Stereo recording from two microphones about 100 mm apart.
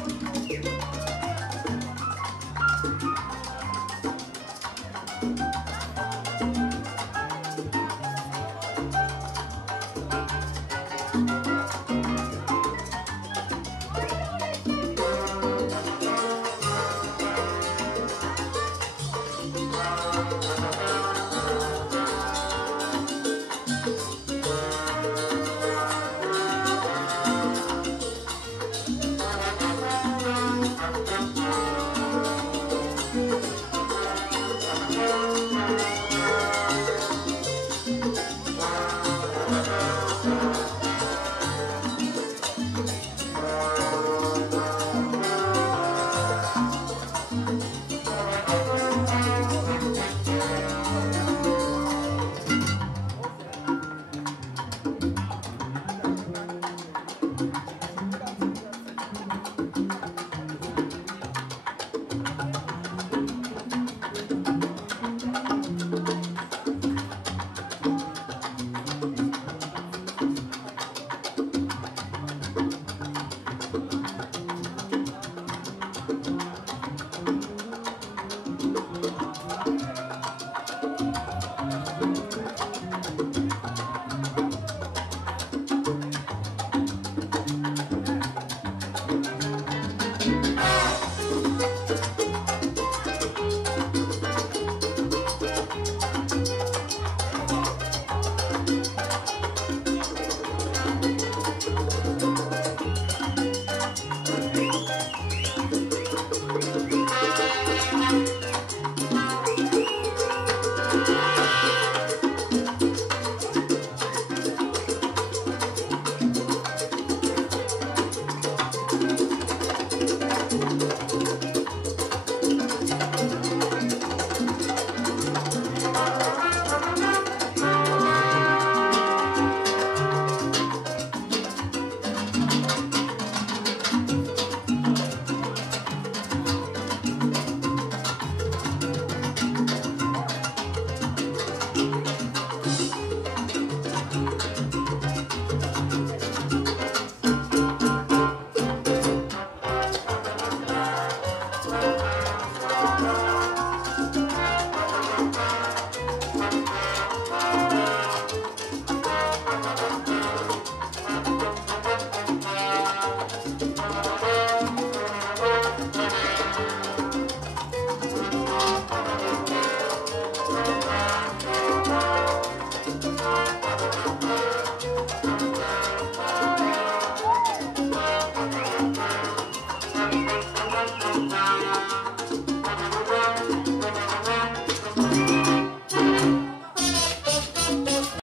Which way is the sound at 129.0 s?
10° right (ahead or behind).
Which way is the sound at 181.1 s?
Centre (ahead or behind).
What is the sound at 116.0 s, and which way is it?
Music, 5° right (ahead or behind).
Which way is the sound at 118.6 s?
5° right (ahead or behind).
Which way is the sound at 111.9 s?
5° right (ahead or behind).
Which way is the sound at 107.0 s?
5° right (ahead or behind).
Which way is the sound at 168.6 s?
20° left (ahead or behind).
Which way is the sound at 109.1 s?
10° right (ahead or behind).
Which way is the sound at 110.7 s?
15° left (ahead or behind).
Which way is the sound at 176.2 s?
15° left (ahead or behind).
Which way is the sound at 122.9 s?
5° right (ahead or behind).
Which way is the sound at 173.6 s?
20° left (ahead or behind).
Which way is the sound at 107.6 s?
15° left (ahead or behind).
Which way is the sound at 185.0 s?
10° right (ahead or behind).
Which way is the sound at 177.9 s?
15° left (ahead or behind).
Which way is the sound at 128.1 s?
10° left (ahead or behind).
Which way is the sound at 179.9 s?
20° left (ahead or behind).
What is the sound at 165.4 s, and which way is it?
Brass instrument, 15° left (ahead or behind).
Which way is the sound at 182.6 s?
5° left (ahead or behind).